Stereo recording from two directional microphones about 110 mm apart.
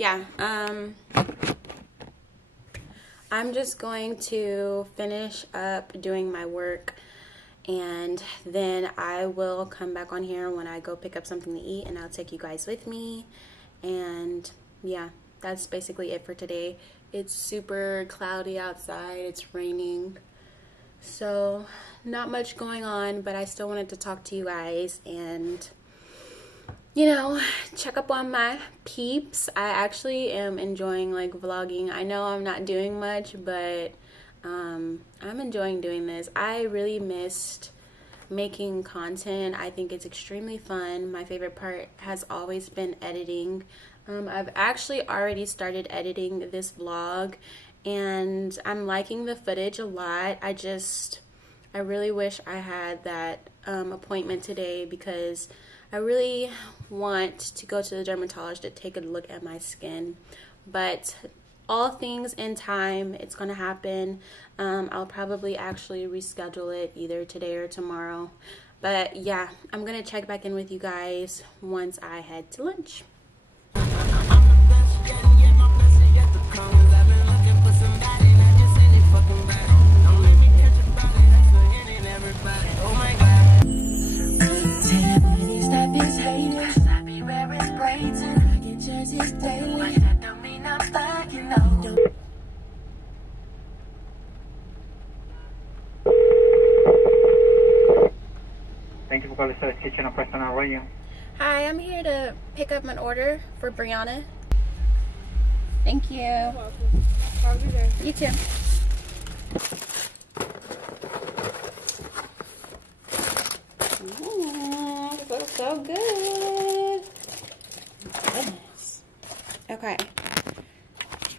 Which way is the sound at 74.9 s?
15° right (ahead or behind).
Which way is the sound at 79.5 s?
15° right (ahead or behind).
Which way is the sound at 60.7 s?
5° left (ahead or behind).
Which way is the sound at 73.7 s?
15° right (ahead or behind).